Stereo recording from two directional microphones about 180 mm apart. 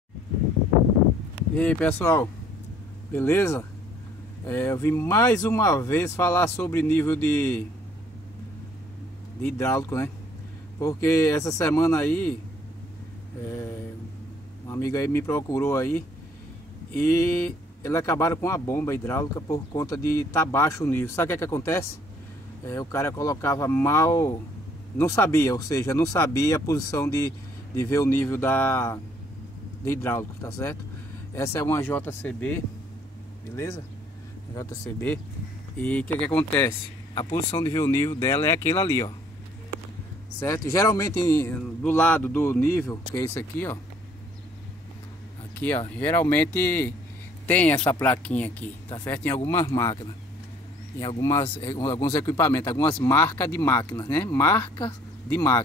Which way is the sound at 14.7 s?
15° left (ahead or behind).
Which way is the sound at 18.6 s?
15° left (ahead or behind).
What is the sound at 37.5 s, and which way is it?
Speech, 30° left (ahead or behind).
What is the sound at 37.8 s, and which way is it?
Speech, 15° left (ahead or behind).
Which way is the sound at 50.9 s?
20° left (ahead or behind).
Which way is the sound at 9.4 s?
15° left (ahead or behind).